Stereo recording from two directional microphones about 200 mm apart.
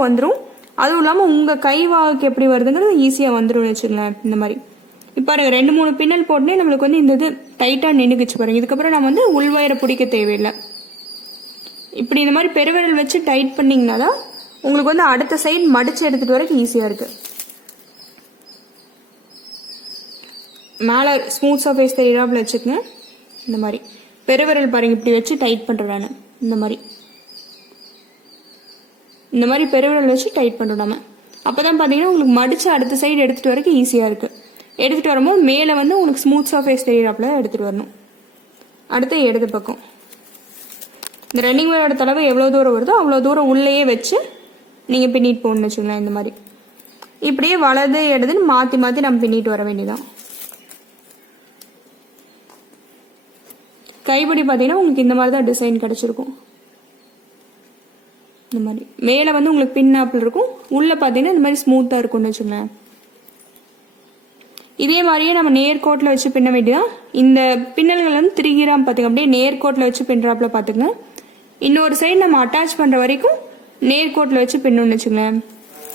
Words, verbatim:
வந்துடும். அதுவும் இல்லாமல் உங்கள் கை வாக்கு எப்படி வருதுங்கிறது ஈஸியாக வந்துடும் வச்சுக்கலாம். இந்த மாதிரி இப்போ ரெண்டு மூணு பின்னல் போட்டே நம்மளுக்கு வந்து இந்த இது டைட்டாக நின்றுக்குச்சு பாருங்க. இதுக்கப்புறம் நம்ம வந்து உள்வயரை பிடிக்க தேவையில்லை. இப்படி இந்த மாதிரி பெருவிரல் வச்சு டைட் பண்ணிங்கன்னா தான் உங்களுக்கு வந்து அடுத்த சைடு மடிச்சு எடுத்துட்டு வரைக்கும் ஈஸியாக இருக்கு. மேலே ஸ்மூத் சர்ஃபேஸ் தெரியாமல் வச்சுக்கோங்க. இந்த மாதிரி பெருவிரல் பாருங்க இப்படி வச்சு டைட் பண்ணுறேன் நான். இந்த மாதிரி இந்த மாதிரி பெருவிரல் வச்சு டைட் பண்ணுறோம் நம்ம. அப்போ தான் பார்த்தீங்கன்னா உங்களுக்கு மடிச்சு அடுத்த சைடு எடுத்துகிட்டு வரைக்கும் ஈஸியாக இருக்குது. எடுத்துகிட்டு வரும்போது மேலே வந்து உங்களுக்கு ஸ்மூத் சர்ஃபேஸ் தெரியாப்புல எடுத்துகிட்டு வரணும். அடுத்து இடது பக்கம் இந்த ரன்னிங் வேரோட தலைவை எவ்வளோ தூரம் வருதோ அவ்வளோ தூரம் உள்ளேயே வச்சு நீங்கள் பின்னிட்டு போகணும்னு வச்சுக்கலாம். இந்த மாதிரி இப்படியே வலது இடதுன்னு மாற்றி மாற்றி நம்ம பின்னிட்டு வர வேண்டியதான். கைப்பிடி பார்த்தீங்கன்னா உங்களுக்கு இந்த மாதிரி தான் டிசைன் கிடச்சிருக்கும். இந்த மாதிரி மேலே வந்து உங்களுக்கு பின் ஆப்பிள் இருக்கும், உள்ளே பார்த்தீங்கன்னா இந்த மாதிரி ஸ்மூத்தாக இருக்கும்னு வச்சுங்களேன். இதே மாதிரியே நம்ம நேர்கோட்டில் வச்சு பின்ன வேண்டியதான். இந்த பின்னல்கள் வந்து திரிகிறாம பார்த்துங்க, அப்படியே நேர்கோட்டில் வச்சு பின்னுறாப்புல பார்த்துங்க. இன்னொரு சைடு நம்ம அட்டாச் பண்ணுற வரைக்கும் நேர்கோட்டில் வச்சு பின்னணும்னு வச்சுங்களேன்.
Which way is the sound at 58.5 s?
25° right (ahead or behind).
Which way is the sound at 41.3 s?
25° right (ahead or behind).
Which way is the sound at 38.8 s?
25° right (ahead or behind).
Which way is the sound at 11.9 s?
30° right (ahead or behind).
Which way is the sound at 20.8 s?
25° right (ahead or behind).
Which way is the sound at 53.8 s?
25° right (ahead or behind).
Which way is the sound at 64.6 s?
25° right (ahead or behind).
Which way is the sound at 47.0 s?
15° right (ahead or behind).